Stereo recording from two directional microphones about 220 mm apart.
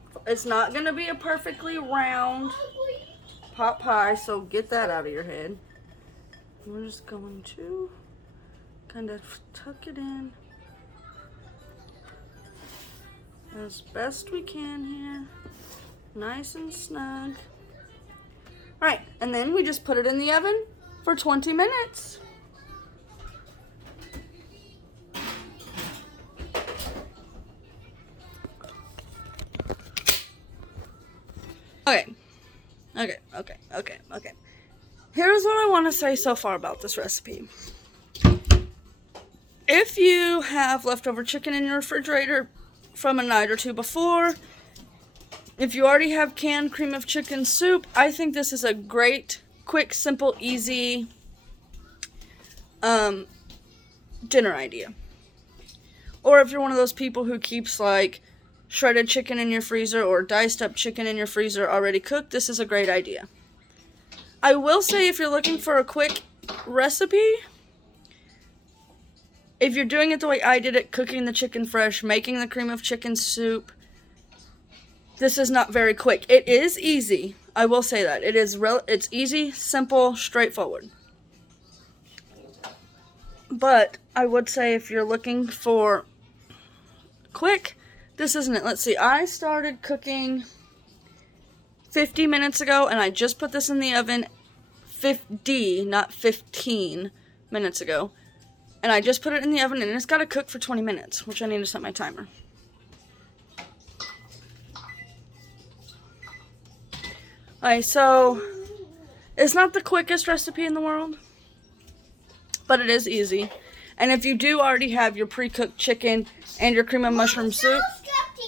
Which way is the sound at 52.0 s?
5° right (ahead or behind).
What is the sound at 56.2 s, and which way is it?
Speech, 5° right (ahead or behind).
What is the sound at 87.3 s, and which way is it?
A woman's voice, 5° right (ahead or behind).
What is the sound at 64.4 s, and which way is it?
Speech, 5° right (ahead or behind).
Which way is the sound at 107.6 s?
5° right (ahead or behind).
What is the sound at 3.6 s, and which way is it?
A woman's voice, centre (ahead or behind).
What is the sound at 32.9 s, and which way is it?
Speech, centre (ahead or behind).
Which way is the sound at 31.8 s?
Centre (ahead or behind).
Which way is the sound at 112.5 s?
15° right (ahead or behind).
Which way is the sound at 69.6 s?
5° right (ahead or behind).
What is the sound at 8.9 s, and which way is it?
A woman's voice, 10° left (ahead or behind).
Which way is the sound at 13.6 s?
10° left (ahead or behind).